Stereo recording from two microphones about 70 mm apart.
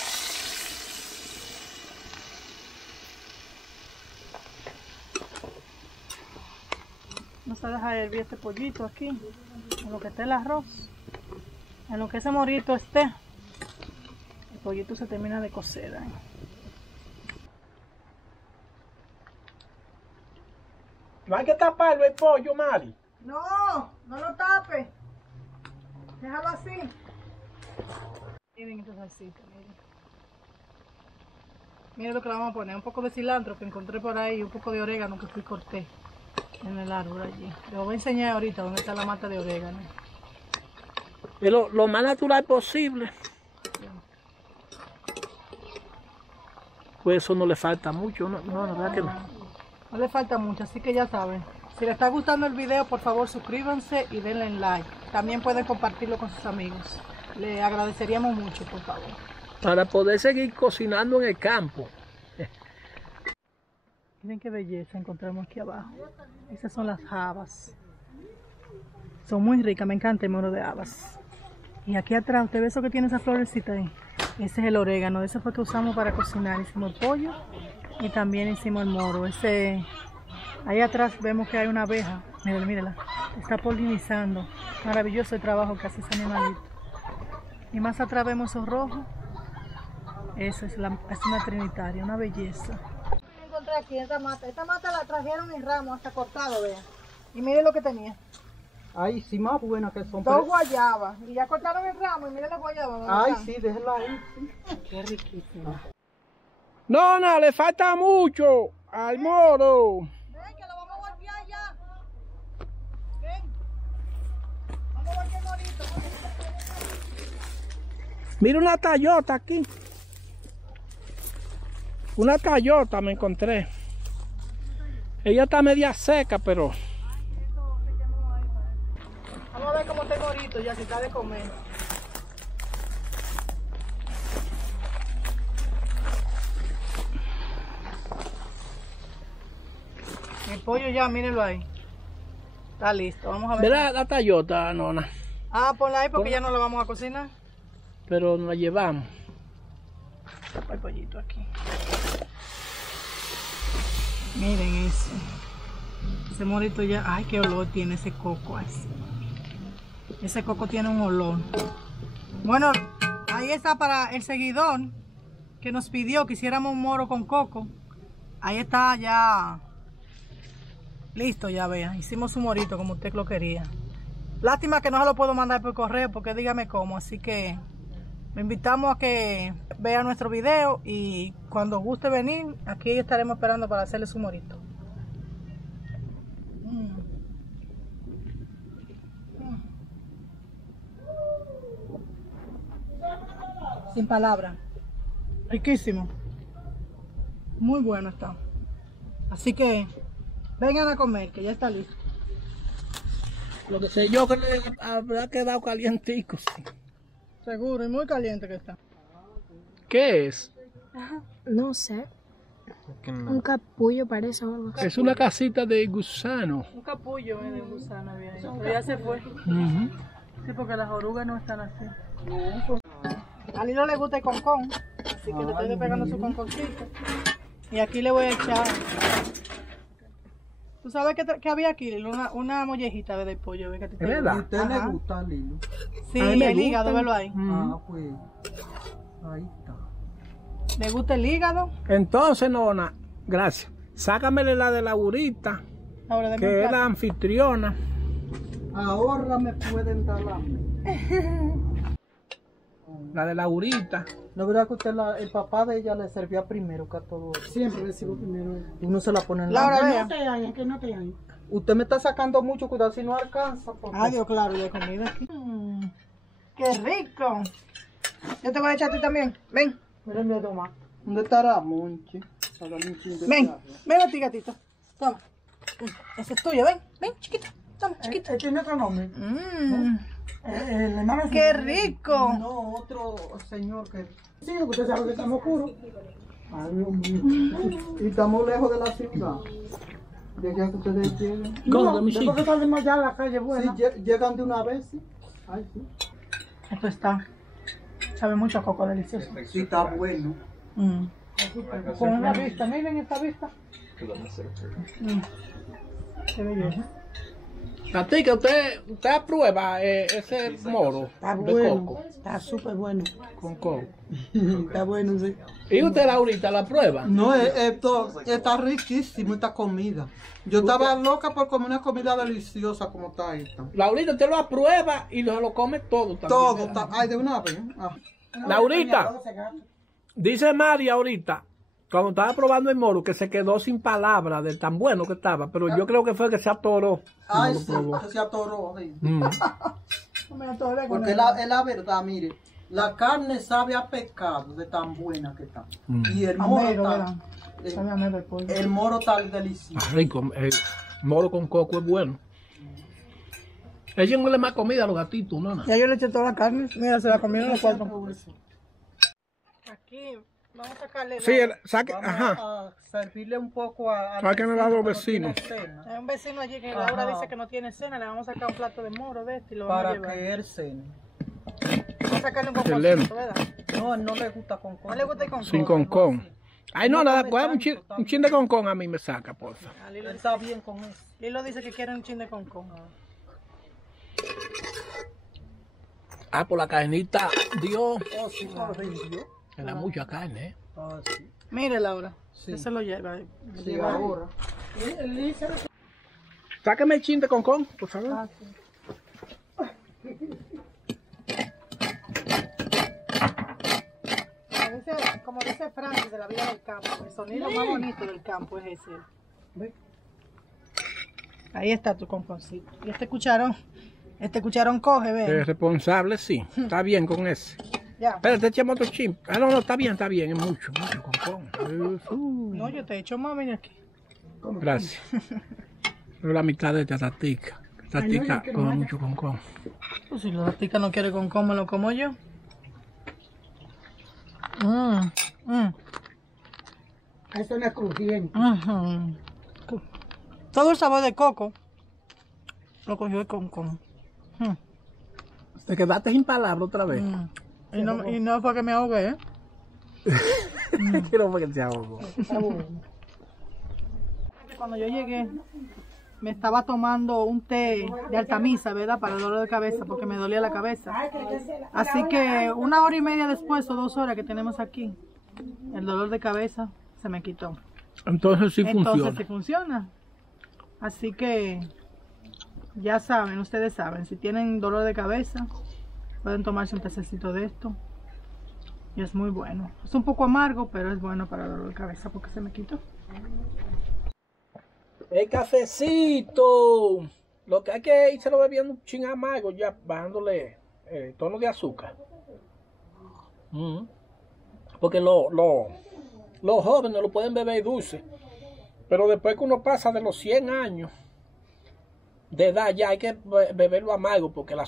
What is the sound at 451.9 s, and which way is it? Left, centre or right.
A man's voice, centre.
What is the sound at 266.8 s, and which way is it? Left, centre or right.
Speech, centre.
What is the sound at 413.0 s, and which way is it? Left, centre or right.
Speech, centre.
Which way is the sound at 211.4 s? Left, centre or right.
Left.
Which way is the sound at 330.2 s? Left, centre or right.
Right.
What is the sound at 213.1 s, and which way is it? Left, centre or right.
Speech, left.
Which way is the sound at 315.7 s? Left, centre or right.
Centre.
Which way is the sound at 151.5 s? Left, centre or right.
Centre.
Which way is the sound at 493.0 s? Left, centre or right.
Centre.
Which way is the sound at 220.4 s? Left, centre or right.
Right.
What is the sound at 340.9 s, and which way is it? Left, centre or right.
Speech, centre.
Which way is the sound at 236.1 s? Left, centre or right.
Centre.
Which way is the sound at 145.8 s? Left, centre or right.
Centre.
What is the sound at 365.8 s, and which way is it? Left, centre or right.
Speech, centre.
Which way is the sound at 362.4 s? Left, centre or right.
Right.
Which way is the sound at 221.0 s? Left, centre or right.
Right.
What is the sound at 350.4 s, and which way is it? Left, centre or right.
Clink, left.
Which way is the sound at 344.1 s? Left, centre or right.
Centre.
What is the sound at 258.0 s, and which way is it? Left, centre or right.
A woman's voice, centre.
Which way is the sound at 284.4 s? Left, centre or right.
Right.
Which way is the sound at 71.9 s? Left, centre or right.
Left.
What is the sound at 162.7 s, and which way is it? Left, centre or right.
Music, centre.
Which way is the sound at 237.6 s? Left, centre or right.
Right.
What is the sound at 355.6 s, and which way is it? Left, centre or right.
Speech, left.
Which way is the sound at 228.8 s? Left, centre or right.
Left.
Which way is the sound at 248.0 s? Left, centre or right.
Centre.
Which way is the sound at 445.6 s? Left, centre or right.
Right.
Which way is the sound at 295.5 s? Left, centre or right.
Centre.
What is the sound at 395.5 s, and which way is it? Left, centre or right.
Speech, left.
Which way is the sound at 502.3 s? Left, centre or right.
Centre.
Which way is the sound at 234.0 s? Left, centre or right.
Right.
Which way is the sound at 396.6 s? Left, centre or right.
Centre.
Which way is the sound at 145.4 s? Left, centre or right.
Centre.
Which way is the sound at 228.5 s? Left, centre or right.
Centre.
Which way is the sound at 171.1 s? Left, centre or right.
Right.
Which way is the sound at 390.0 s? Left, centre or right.
Centre.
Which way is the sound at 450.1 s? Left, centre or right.
Right.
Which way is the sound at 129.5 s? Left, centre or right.
Left.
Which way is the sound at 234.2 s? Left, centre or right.
Right.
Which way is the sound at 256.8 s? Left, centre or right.
Right.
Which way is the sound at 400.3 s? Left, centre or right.
Centre.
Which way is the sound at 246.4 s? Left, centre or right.
Right.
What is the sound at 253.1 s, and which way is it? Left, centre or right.
A man's voice, right.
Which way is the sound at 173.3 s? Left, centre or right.
Right.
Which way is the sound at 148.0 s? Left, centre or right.
Centre.